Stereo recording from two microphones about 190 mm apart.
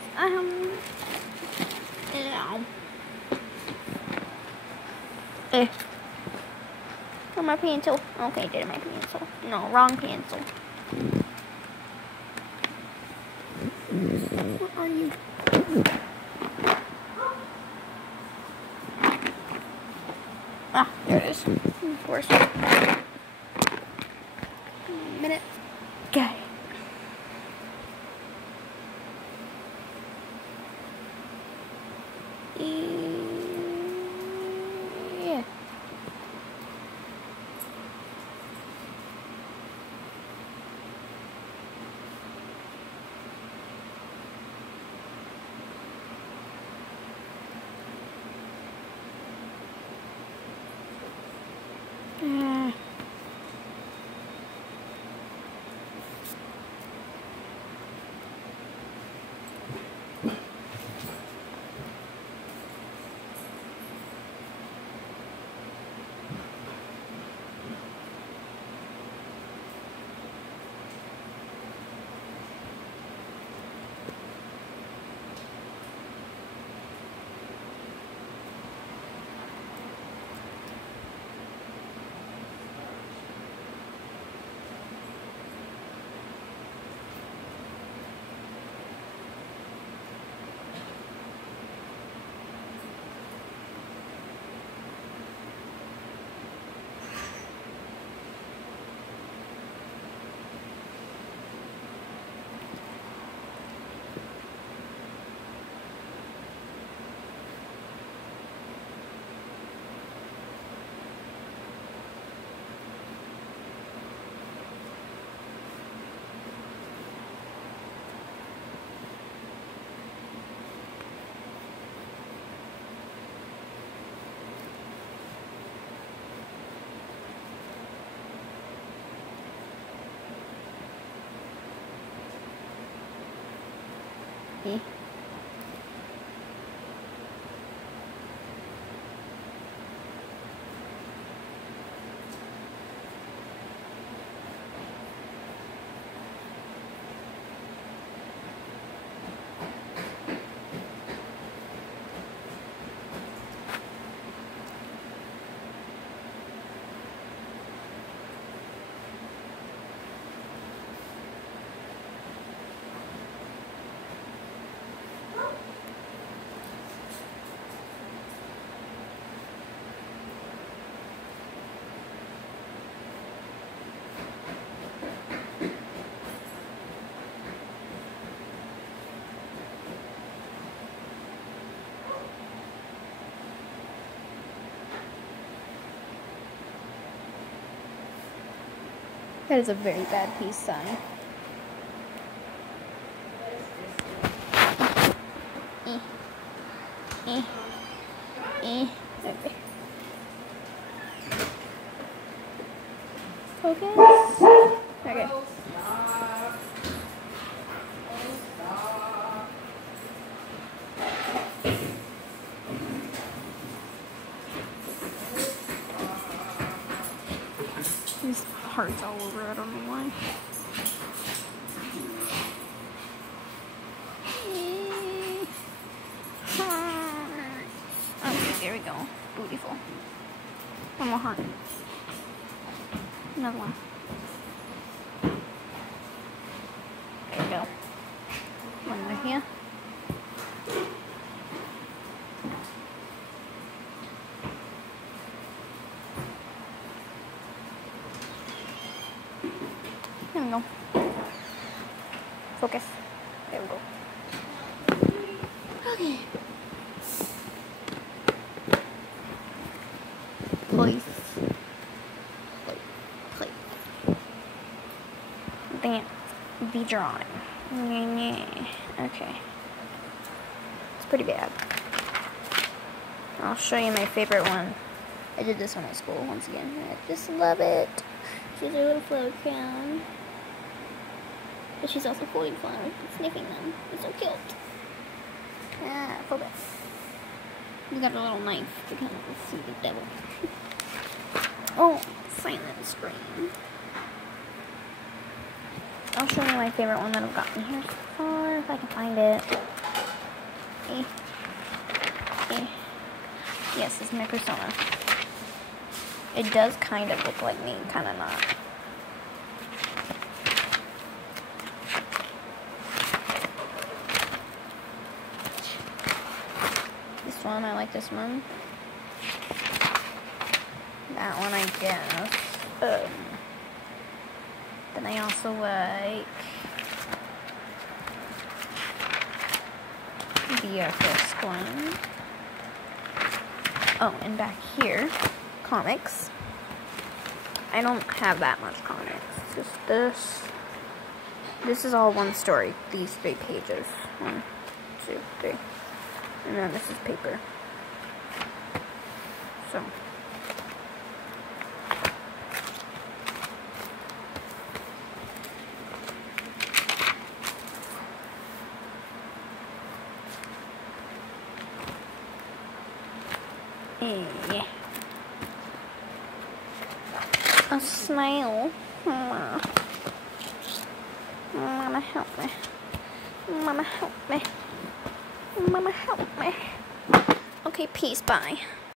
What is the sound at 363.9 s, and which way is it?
Speech, 10° left (ahead or behind).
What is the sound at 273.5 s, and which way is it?
Speech, centre (ahead or behind).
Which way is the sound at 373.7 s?
5° left (ahead or behind).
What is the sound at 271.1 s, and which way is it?
Speech, 5° left (ahead or behind).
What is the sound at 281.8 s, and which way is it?
Speech, 30° left (ahead or behind).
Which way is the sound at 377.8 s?
Centre (ahead or behind).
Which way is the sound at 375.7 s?
5° left (ahead or behind).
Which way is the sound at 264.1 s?
15° left (ahead or behind).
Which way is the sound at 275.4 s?
20° left (ahead or behind).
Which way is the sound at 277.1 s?
20° left (ahead or behind).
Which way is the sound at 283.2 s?
30° left (ahead or behind).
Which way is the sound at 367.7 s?
5° right (ahead or behind).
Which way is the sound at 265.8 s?
Centre (ahead or behind).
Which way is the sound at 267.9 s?
Centre (ahead or behind).